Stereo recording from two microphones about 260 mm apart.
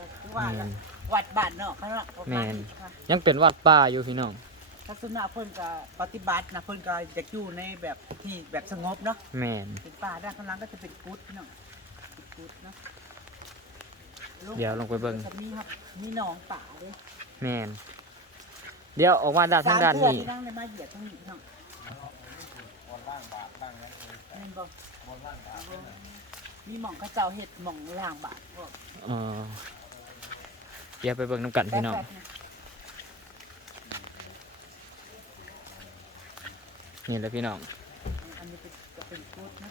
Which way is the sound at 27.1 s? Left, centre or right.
Centre.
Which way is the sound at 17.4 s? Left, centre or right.
Centre.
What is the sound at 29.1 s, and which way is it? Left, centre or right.
Speech, right.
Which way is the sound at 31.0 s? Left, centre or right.
Centre.